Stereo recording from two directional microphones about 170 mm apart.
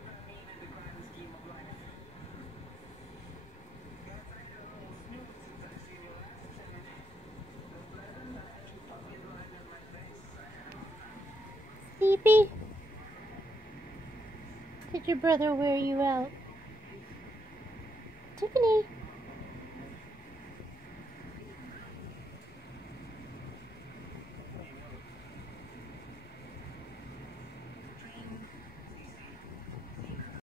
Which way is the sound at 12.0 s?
10° right (ahead or behind).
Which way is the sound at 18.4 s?
20° right (ahead or behind).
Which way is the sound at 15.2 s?
20° right (ahead or behind).